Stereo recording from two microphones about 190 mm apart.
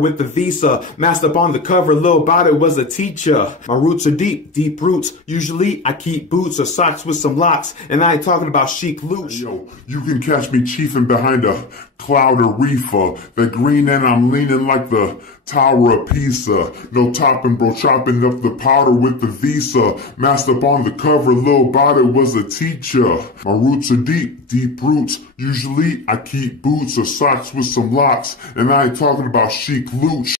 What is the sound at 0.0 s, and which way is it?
Speech, 40° left (ahead or behind).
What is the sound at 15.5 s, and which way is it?
Speech, 55° left (ahead or behind).